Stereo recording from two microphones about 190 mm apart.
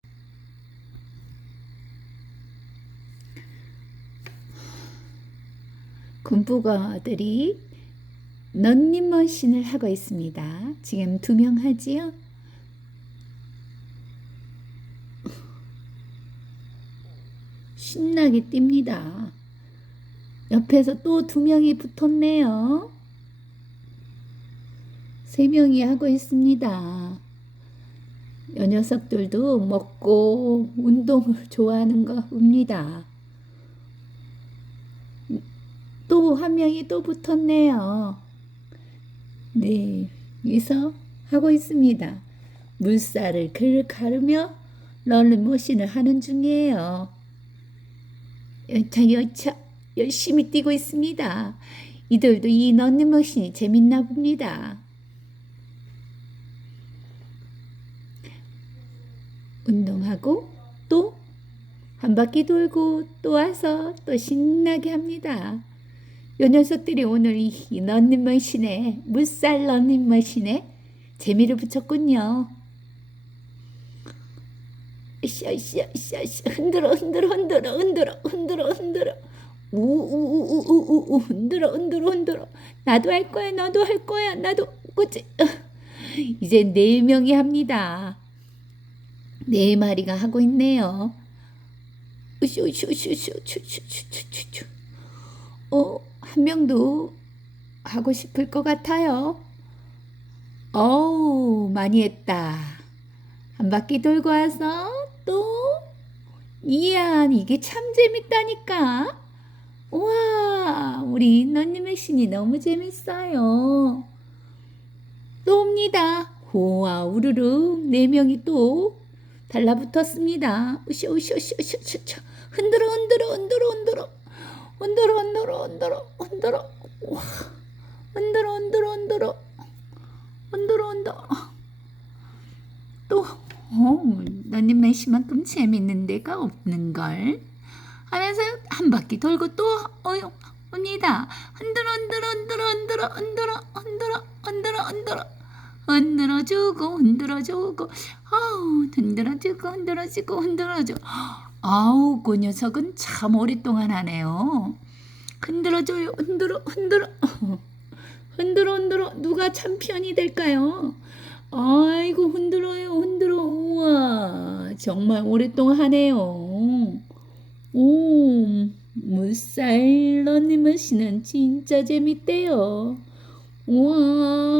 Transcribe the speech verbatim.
군부거들이 런닝머신을 하고 있습니다. 지금 두 명 하지요? 신나게 뜁니다. 옆에서 또 두 명이 붙었네요. 세 명이 하고 있습니다. 이 녀석들도 먹고 운동을 좋아하는가 봅니다. 또 한 명이 또 붙었네요. 네, 여기서 하고 있습니다. 물살을 글을 가르며 런닝머신을 하는 중이에요. 여차 여차 열심히 뛰고 있습니다. 이들도 이 런닝머신이 재밌나 봅니다. 운동하고 또 한 바퀴 돌고 또 와서 또 신나게 합니다. 이 녀석들이 오늘 이 런닝머신에, 물살 런닝머신에 재미를 붙였군요. 샤샤샤샤 흔들어 흔들어 흔들어 흔들어 흔들어 흔들어 우우우우우우 흔들어 흔들어 흔들어. 나도 할 거야, 나도 할 거야, 나도. 그치? 이제 네 명이 합니다. 네 마리가 하고 있네요. 슈슈슈슈슈슈슈슈슈. 어, 한 명도 하고 싶을 것 같아요. 어우, 많이 했다. 한 바퀴 돌고 와서 또, 이야, 이게 참 재밌다니까. 우와, 우리 런닝머신이 너무 재밌어요. 또 옵니다. 우와, 우르르 네 명이 또 달라붙었습니다. 우쇼 우쇼 우쇼 우쇼. 흔들어 흔들어 흔들어 흔들어 흔들어 흔들어 흔들어 흔들어. 와, 흔들어 흔들어 흔들어 흔들어 흔들어. 또 어, 런닝머신만큼 재밌는 데가 없는걸 하면서 한 바퀴 돌고 또 어, 옵니다. 흔들어 흔들어 흔들어 흔들어 흔들어 흔들어 흔들어 흔들어 흔들어주고 흔들어주고 아우 흔들어주고 흔들어주고 흔들어주고. 아우, 그 녀석은 참 오랫동안 하네요. 흔들어줘요. 흔들어 흔들어 흔들어 흔들어. 누가 챔피언이 될까요? 아이고, 흔들어요 흔들어. 우와, 정말 오랫동안 하네요. 오, 물살 런닝머신은 진짜 재밌대요. 우와.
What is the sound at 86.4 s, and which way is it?
A woman's voice, centre (ahead or behind).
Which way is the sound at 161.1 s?
45° right (ahead or behind).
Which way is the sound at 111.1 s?
5° left (ahead or behind).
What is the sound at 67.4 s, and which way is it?
A woman's voice, 40° left (ahead or behind).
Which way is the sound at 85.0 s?
Centre (ahead or behind).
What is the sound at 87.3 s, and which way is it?
A woman's voice, centre (ahead or behind).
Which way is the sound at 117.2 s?
10° left (ahead or behind).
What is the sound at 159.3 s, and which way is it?
Speech, 5° right (ahead or behind).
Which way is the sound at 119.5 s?
Centre (ahead or behind).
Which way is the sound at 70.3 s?
Centre (ahead or behind).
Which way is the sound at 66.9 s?
Centre (ahead or behind).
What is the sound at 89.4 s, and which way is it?
A woman's voice, centre (ahead or behind).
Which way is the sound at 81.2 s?
Centre (ahead or behind).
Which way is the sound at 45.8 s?
Centre (ahead or behind).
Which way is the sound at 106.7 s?
Centre (ahead or behind).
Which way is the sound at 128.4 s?
Centre (ahead or behind).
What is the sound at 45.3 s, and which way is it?
Speech, 40° left (ahead or behind).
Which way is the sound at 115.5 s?
Centre (ahead or behind).